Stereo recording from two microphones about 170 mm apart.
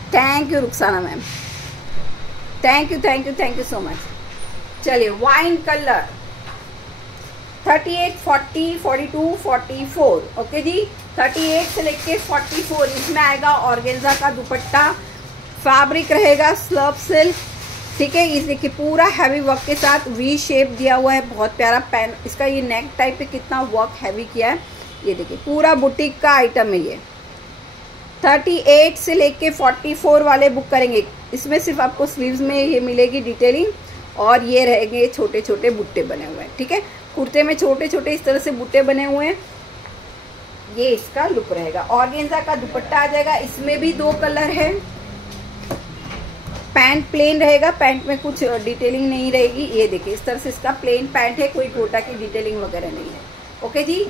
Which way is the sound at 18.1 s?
20° left (ahead or behind).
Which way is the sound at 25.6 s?
20° left (ahead or behind).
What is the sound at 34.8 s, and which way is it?
Speech, centre (ahead or behind).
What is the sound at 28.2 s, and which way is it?
A woman's voice, 20° left (ahead or behind).